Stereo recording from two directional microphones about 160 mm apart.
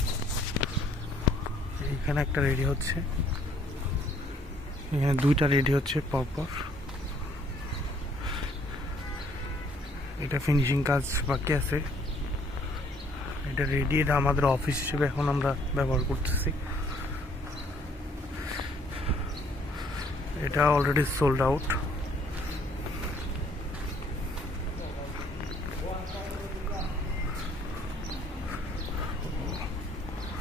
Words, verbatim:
এখানে একটা রেডি হচ্ছে, এখানে দুইটা রেডি হচ্ছে পরপর। এটা ফিনিশিং কাজ বাকি আছে, এটা রেডি। এটা আমাদের অফিস হিসেবে এখন আমরা ব্যবহার করতেছি। এটা অলরেডি সোল্ড আউট।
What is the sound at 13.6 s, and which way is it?
Speech, 15° right (ahead or behind).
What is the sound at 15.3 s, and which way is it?
Speech, centre (ahead or behind).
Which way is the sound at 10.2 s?
20° right (ahead or behind).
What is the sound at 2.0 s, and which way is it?
Speech, 5° right (ahead or behind).